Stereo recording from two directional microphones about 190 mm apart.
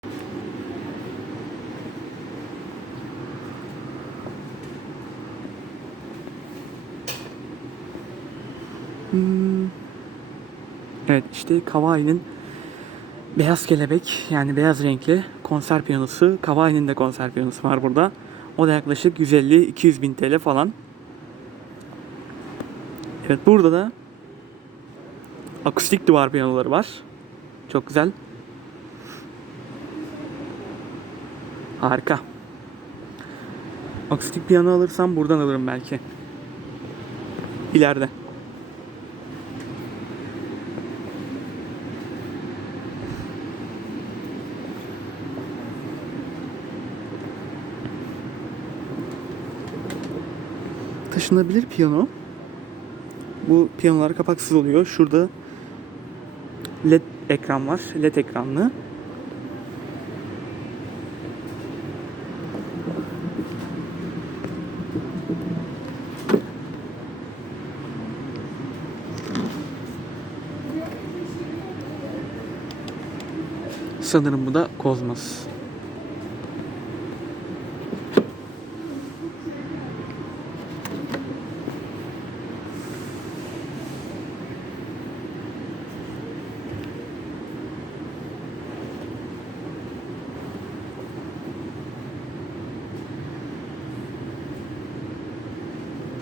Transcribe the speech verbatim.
Hmm. Evet, işte Kawaii'nin beyaz kelebek, yani beyaz renkli konser piyanosu. Kawaii'nin de konser piyanosu var burada. O da yaklaşık yüz elli iki yüz bin T L falan. Evet, burada da akustik duvar piyanoları var. Çok güzel. Harika. Akustik piyano alırsam buradan alırım belki. İleride. Taşınabilir piyano. Bu piyanolar kapaksız oluyor. Şurada L E D ekran var. L E D ekranlı. Sanırım bu da Cosmos.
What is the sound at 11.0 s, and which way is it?
Speech, 35° right (ahead or behind).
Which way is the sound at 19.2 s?
35° right (ahead or behind).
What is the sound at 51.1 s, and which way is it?
Speech, 40° right (ahead or behind).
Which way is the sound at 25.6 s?
40° right (ahead or behind).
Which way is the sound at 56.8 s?
15° right (ahead or behind).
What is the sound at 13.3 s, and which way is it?
Speech, 30° right (ahead or behind).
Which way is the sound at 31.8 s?
25° right (ahead or behind).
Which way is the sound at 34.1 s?
10° right (ahead or behind).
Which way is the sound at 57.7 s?
10° right (ahead or behind).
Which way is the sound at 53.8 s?
35° right (ahead or behind).